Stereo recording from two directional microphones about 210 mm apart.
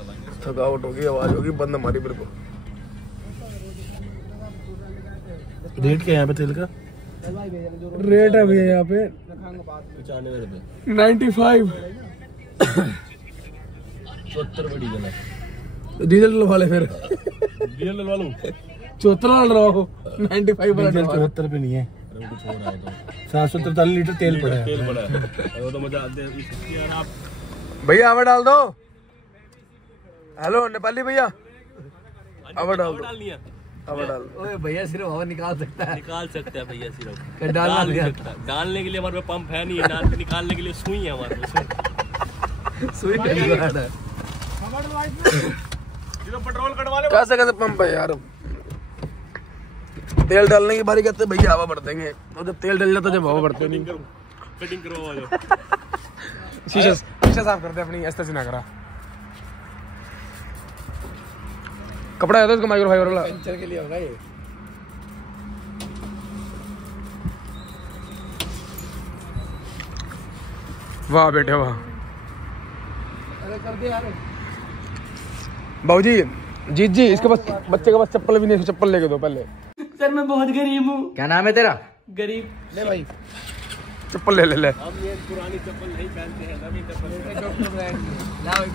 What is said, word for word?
थकावट होगी, आवाज होगी, बंद हमारी बिल्कुल। रेट क्या है यहाँ पे तेल का? रेट है भैया यहाँ पे पचानवे रुपए नाइन्टी फाइव चौहत्तर रुपए डीजल है। डीजल डलवा ले फिर। डीजल डलवा लो, चौहत्तर वाला डलवाओ, नाइन्टी फाइव वाला चौहत्तर पे नहीं है। सात सौ तरतालीस लीटर तेल पड़ा है। तेल पड़ा है वो तो मजा आते हैं यार। आप भैया आवा डाल दो। हेलो नेपाली भैया, आवा डाल दो, आवा डाल दो। ओए भैया सिर्फ हवा निकाल सकता है। निकाल सकता है भैया सिर्फ, डालना नहीं सकता। डालने के लिए हमारे पास पंप है नहीं है, निकालने के लिए सुई है हमारे पास। सुई है। पेट्रोल कटवा ले। कैसे कैसे पंप है यार। तेल डालने की बारी कहते भैया हवा भर देंगे, तो जब तेल डल जाता जब हवा भरते नहीं। कटिंग करवा शीशा शीशा साफ करते अपनी, ऐसे से ना करा। कपड़ा है तो उसको माइक्रोफाइबर वाला पंचर के लिए होगा ये। वाह बेटे वाह। अरे कर दे यार बाबूजी। जीत जी इसके पास बच्चे के पास चप्पल भी नहीं, चप्पल लेके दो पहले। सर मैं बहुत गरीब हूँ। क्या नाम है तेरा? गरीब। ले भाई चप्पल ले ले ले। हम ये पुरानी चप्पल नहीं पहनते हैं, नवी चप्पल।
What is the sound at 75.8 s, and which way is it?
A man's voice, 15° left (ahead or behind).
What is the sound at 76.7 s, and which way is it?
Speech, centre (ahead or behind).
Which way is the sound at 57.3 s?
15° left (ahead or behind).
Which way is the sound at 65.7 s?
Centre (ahead or behind).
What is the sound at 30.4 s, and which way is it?
A man's voice, 10° left (ahead or behind).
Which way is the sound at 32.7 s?
Centre (ahead or behind).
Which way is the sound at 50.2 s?
15° left (ahead or behind).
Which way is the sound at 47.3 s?
15° left (ahead or behind).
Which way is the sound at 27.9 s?
20° left (ahead or behind).